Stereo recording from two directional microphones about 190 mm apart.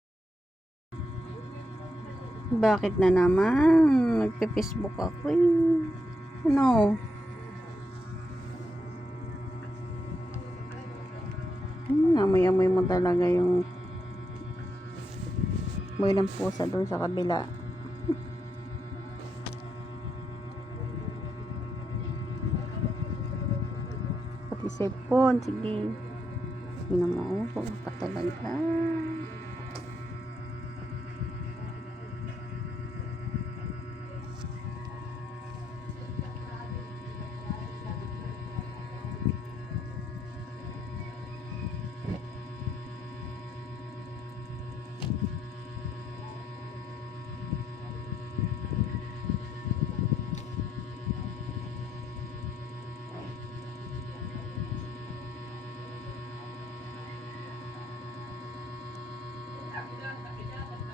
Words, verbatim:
Bakit na naman? Nagpe-Facebook ako eh. Ano? Hmm, amoy-amoy mo talaga yung amoy ng pusa doon sa kabila. Pati cellphone, sige. Hindi na maupo pa talaga.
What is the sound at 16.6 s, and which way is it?
Speech, 20° left (ahead or behind).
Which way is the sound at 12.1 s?
20° left (ahead or behind).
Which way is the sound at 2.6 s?
Centre (ahead or behind).